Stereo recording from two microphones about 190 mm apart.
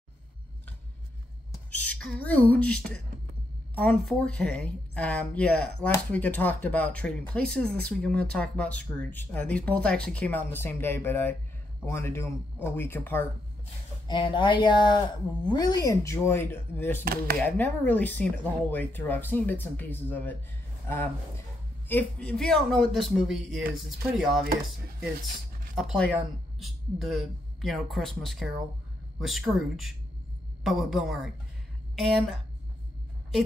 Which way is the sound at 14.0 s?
25° left (ahead or behind).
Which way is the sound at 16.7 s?
10° left (ahead or behind).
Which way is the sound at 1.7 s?
5° left (ahead or behind).